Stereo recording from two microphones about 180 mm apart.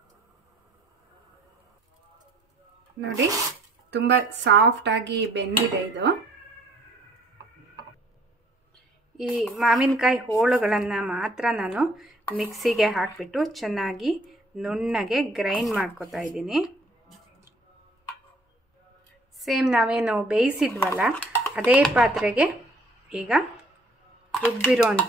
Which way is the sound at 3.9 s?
75° right (ahead or behind).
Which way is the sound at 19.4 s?
Centre (ahead or behind).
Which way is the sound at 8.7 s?
5° left (ahead or behind).